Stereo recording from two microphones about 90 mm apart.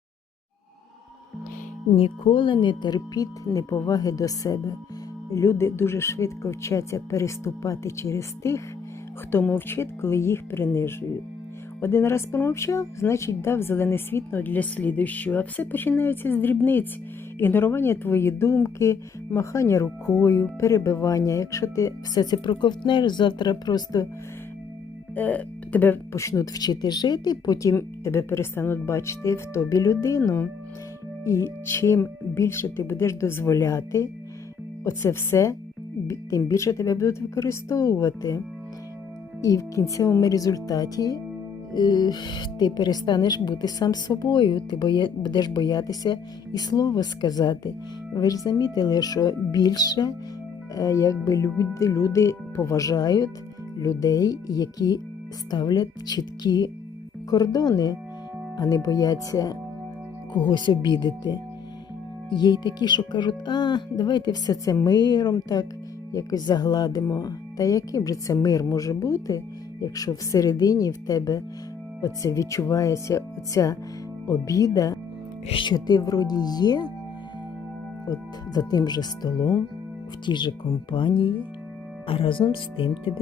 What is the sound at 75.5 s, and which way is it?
Music, 70° left (ahead or behind).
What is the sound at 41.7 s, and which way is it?
Speech, 50° left (ahead or behind).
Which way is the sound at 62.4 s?
55° left (ahead or behind).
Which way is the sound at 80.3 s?
60° left (ahead or behind).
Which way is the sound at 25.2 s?
20° left (ahead or behind).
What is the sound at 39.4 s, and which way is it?
Speech, 40° left (ahead or behind).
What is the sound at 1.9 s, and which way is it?
Speech, 80° left.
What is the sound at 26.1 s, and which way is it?
Speech, 35° left (ahead or behind).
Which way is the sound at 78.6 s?
50° left (ahead or behind).